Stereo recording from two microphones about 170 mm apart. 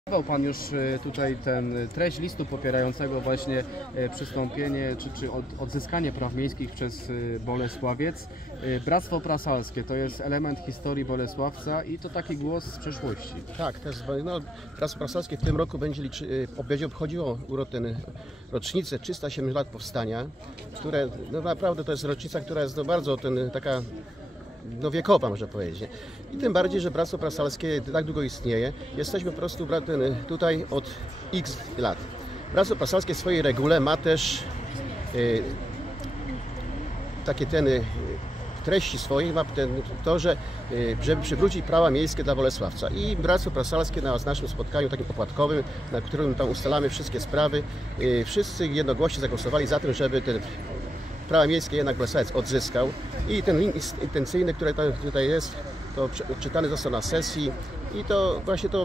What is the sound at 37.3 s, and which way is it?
Speech, centre (ahead or behind).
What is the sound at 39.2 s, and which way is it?
Speech, centre (ahead or behind).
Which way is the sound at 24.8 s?
Centre (ahead or behind).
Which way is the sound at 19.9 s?
Centre (ahead or behind).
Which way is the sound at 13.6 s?
5° right (ahead or behind).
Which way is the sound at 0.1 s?
55° left (ahead or behind).